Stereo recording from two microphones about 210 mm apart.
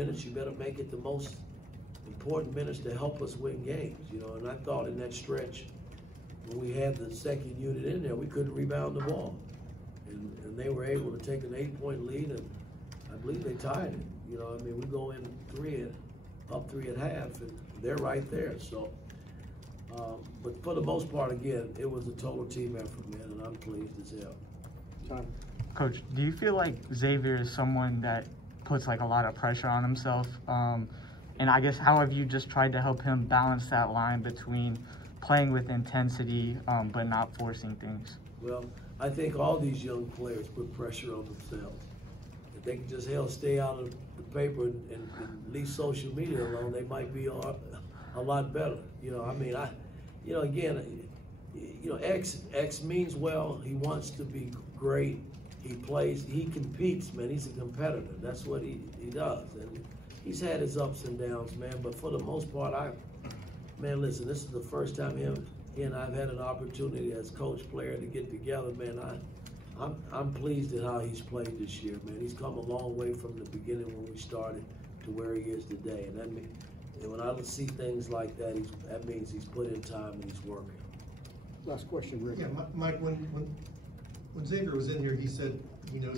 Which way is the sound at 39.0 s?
Centre (ahead or behind).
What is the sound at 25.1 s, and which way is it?
Speech, 25° left (ahead or behind).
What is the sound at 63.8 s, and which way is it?
A man's voice, centre (ahead or behind).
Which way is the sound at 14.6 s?
35° right (ahead or behind).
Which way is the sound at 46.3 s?
20° left (ahead or behind).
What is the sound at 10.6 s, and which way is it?
A man's voice, 5° left (ahead or behind).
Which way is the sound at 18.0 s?
Centre (ahead or behind).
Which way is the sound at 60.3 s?
Centre (ahead or behind).